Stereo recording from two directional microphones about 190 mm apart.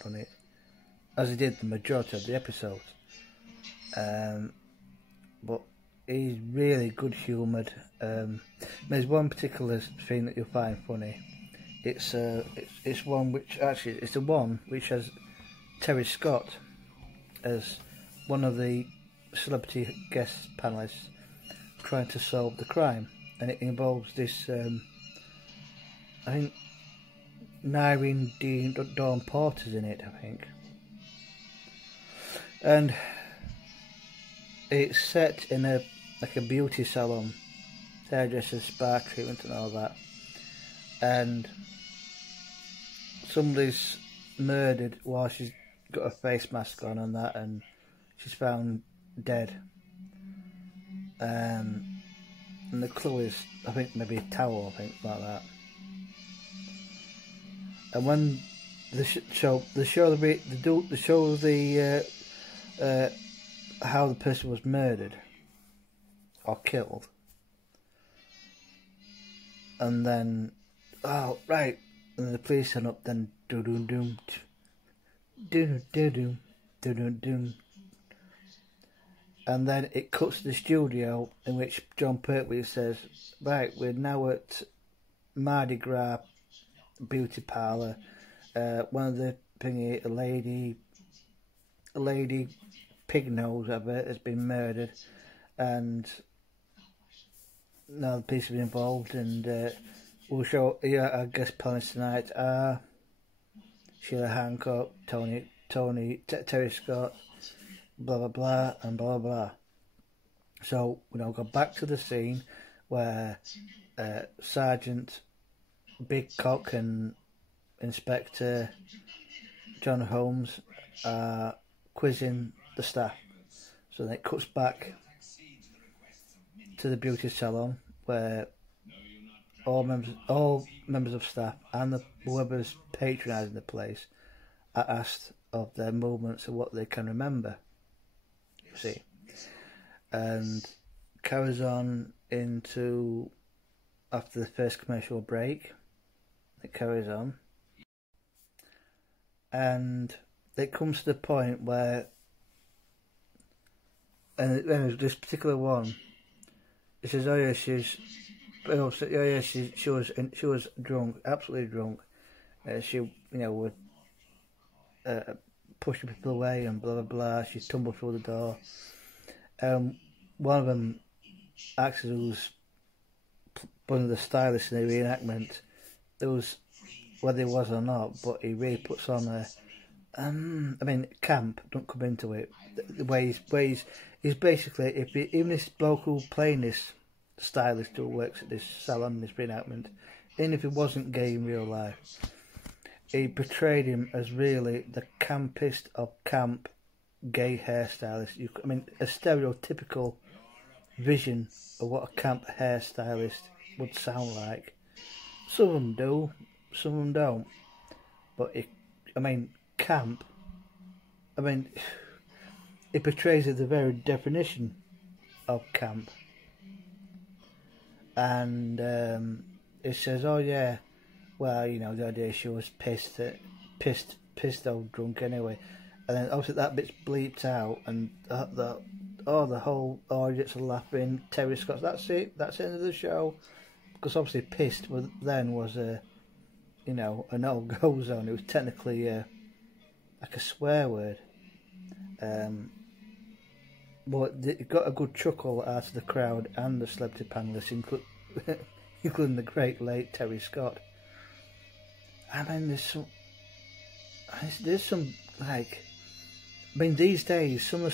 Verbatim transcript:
on it, as he did the majority of the episodes. Um, but he's really good humoured. Um, there's one particular thing that you'll find funny. It's uh, it's, it's one which actually it's the one which has Terry Scott as one of the celebrity guest panelists trying to solve the crime, and it involves this um, I think Nyreen Dean Dawn Porter's in it, I think, and it's set in a like a beauty salon, hairdresser, spa treatment and all that, and somebody's murdered while she's got a face mask on and that, and she's found dead. Um, and the clue is, I think, maybe a towel, I think, like that. And when the sh show, the show the the, the show the uh, uh, how the person was murdered or killed, and then oh right, and the police turn up, then do do do do do do do do do, and then it cuts to the studio in which Jon Pertwee says, right, we're now at Mardi Gras beauty parlour. Uh, one of the thingy, a lady, a lady pig nose of it has been murdered, and now the police have been involved, and uh, we'll show yeah, our guest panelists tonight are Sheila Hancock, Tony, Tony, T Terry Scott, blah blah blah, and blah blah blah. So we now go back to the scene where uh, Sergeant Big Cock and Inspector John Holmes are quizzing the staff. So then it cuts back to the beauty salon where all members, all members of staff and the whoever's patronising the place are asked of their movements and what they can remember. You see, and carries on into after the first commercial break. It carries on, and it comes to the point where, and then this particular one, it says, "Oh yeah, she's, oh yeah, she she was she was drunk, absolutely drunk. Uh, she, you know, would uh, pushing people away and blah blah blah. She tumbled through the door." Um, one of them, actually, who's one of the stylists in the reenactment. There was, whether he was or not, but he really puts on a, um, I mean, camp, don't come into it, the, the way he's, way he's, he's basically, if he, even this bloke who playing this stylist who works at this salon, this reenactment, even if he wasn't gay in real life, he portrayed him as really the campest of camp gay hairstylist. You, I mean, a stereotypical vision of what a camp hairstylist would sound like. Some of them do, some of them don't. But it, I mean, camp. I mean, it portrays the very definition of camp. And um, it says, "Oh yeah, well, you know, the idea she was pissed, uh, pissed, pissed old drunk anyway." And then obviously that bit's bleeped out, and the, the oh, the whole audience are laughing. Terry Scott, that's it, that's the end of the show. Because obviously pissed was, then was a, you know, a no-go zone. It was technically a, like a swear word. Um, but it got a good chuckle out of the crowd and the celebrity panellists, inclu including the great late Terry Scott. I mean, there's some, there's some, like, I mean, these days, some of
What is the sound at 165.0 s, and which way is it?
Speech, 15° right (ahead or behind).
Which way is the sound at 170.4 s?
15° right (ahead or behind).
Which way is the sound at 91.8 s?
15° right (ahead or behind).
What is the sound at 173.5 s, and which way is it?
Speech, 10° right (ahead or behind).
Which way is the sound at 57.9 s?
15° right (ahead or behind).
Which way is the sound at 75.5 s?
15° right (ahead or behind).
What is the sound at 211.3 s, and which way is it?
Speech, 15° right (ahead or behind).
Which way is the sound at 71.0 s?
10° right (ahead or behind).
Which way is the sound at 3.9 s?
10° right (ahead or behind).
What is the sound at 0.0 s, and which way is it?
Speech, 15° right (ahead or behind).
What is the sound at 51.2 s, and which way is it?
Speech, 10° right (ahead or behind).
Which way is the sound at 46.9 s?
15° right (ahead or behind).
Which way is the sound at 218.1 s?
15° right (ahead or behind).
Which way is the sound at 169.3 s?
15° right (ahead or behind).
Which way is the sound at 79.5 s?
15° right (ahead or behind).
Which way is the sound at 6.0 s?
10° right (ahead or behind).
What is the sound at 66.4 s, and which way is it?
Speech, 10° right (ahead or behind).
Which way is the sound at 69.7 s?
15° right (ahead or behind).